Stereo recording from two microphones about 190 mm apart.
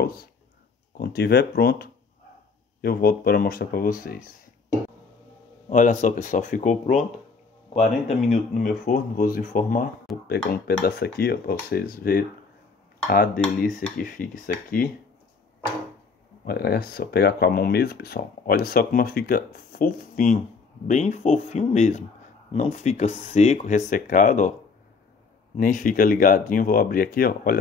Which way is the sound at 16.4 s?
55° left (ahead or behind).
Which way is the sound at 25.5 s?
45° left (ahead or behind).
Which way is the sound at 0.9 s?
55° left (ahead or behind).